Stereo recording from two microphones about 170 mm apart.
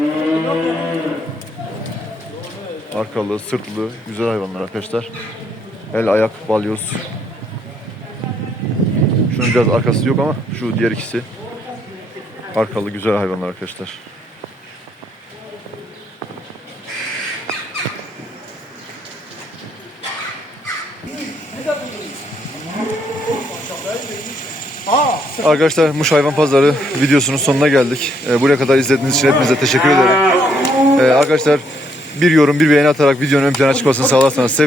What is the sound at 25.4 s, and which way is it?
Speech, centre (ahead or behind).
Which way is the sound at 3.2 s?
5° left (ahead or behind).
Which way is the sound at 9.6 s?
5° right (ahead or behind).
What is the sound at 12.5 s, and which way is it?
Speech, 5° left (ahead or behind).